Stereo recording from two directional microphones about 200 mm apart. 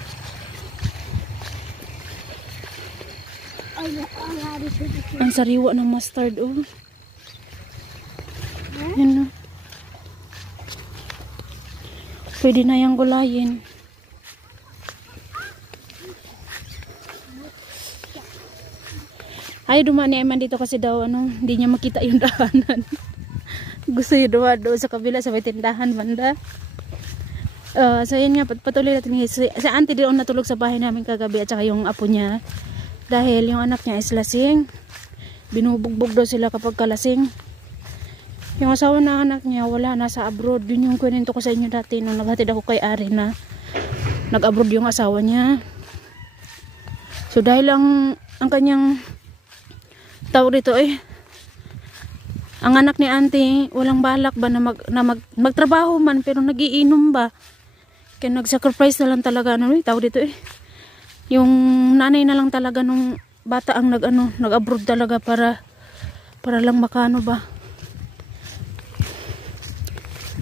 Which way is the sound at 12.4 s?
10° right (ahead or behind).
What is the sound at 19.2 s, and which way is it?
Speech, 25° right (ahead or behind).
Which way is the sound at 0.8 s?
Centre (ahead or behind).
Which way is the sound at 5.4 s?
30° right (ahead or behind).